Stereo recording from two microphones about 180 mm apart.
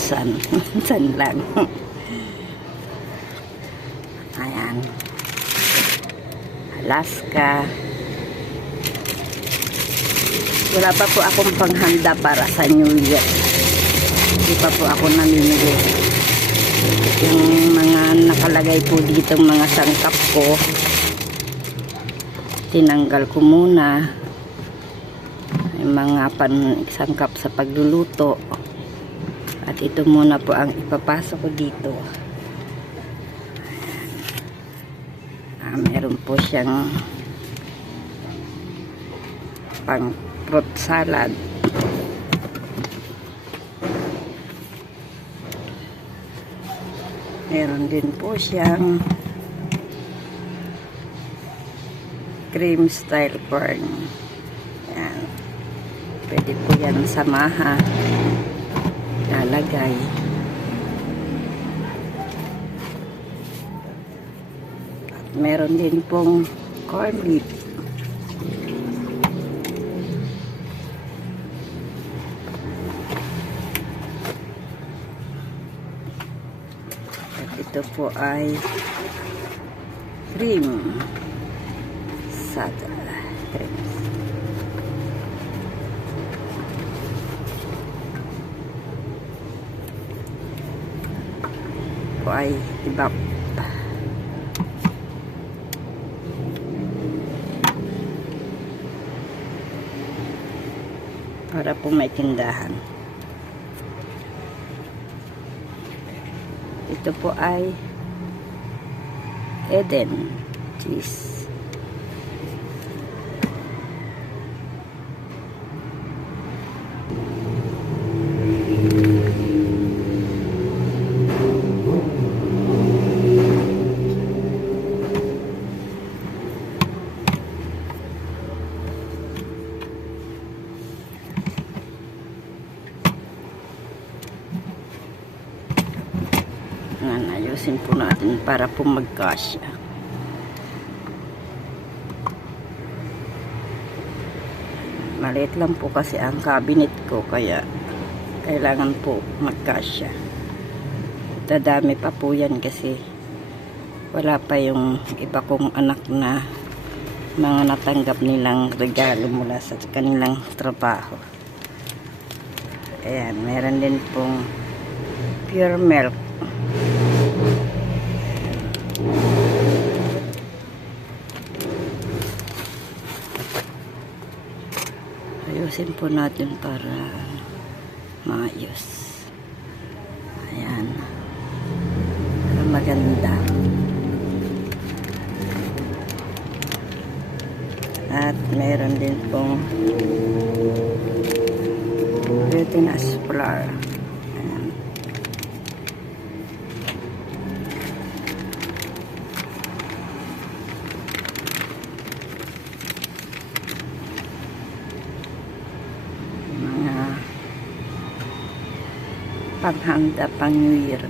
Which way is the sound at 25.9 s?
20° right (ahead or behind).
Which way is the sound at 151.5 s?
25° right (ahead or behind).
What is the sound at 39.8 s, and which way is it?
Speech, 10° right (ahead or behind).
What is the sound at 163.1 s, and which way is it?
Speech, 10° right (ahead or behind).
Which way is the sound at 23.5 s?
35° right (ahead or behind).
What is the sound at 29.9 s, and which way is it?
Speech, 30° right (ahead or behind).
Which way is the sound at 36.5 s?
20° right (ahead or behind).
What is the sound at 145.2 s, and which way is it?
Speech, 10° right (ahead or behind).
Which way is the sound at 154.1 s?
25° right (ahead or behind).